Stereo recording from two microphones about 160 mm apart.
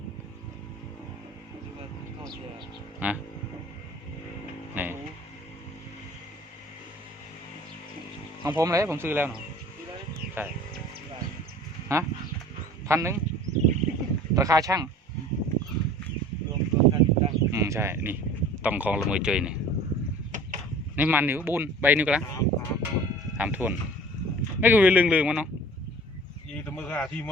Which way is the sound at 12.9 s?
20° right (ahead or behind).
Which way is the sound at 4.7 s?
10° right (ahead or behind).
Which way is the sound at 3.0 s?
10° right (ahead or behind).